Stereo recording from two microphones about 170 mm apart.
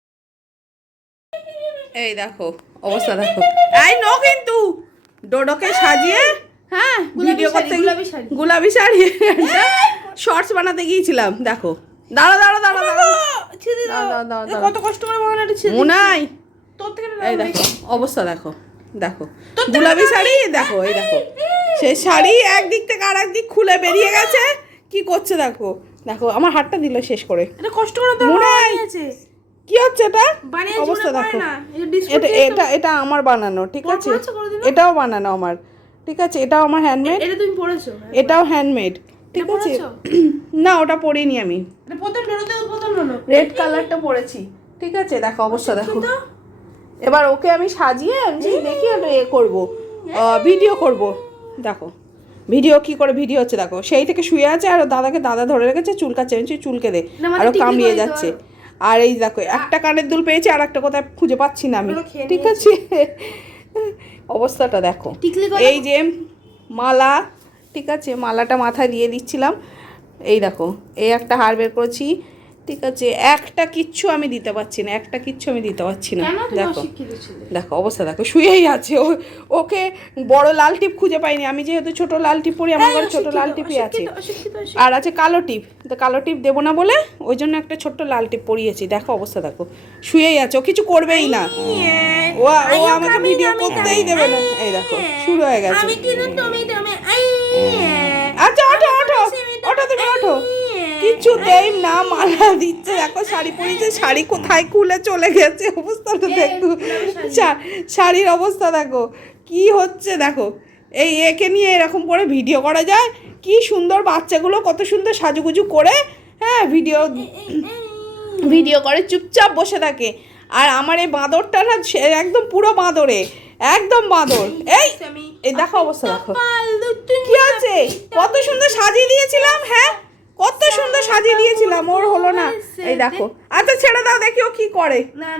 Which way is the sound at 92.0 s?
10° left (ahead or behind).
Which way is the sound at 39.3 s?
10° right (ahead or behind).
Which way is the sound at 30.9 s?
Centre (ahead or behind).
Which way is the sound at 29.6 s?
10° left (ahead or behind).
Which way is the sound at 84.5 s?
10° right (ahead or behind).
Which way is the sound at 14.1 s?
10° left (ahead or behind).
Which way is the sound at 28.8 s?
15° right (ahead or behind).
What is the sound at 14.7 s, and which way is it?
Speech, 10° right (ahead or behind).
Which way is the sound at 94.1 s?
25° left (ahead or behind).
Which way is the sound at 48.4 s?
10° left (ahead or behind).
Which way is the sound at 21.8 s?
Centre (ahead or behind).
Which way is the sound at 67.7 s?
5° left (ahead or behind).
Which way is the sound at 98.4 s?
Centre (ahead or behind).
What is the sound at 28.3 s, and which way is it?
A woman's voice, 10° left (ahead or behind).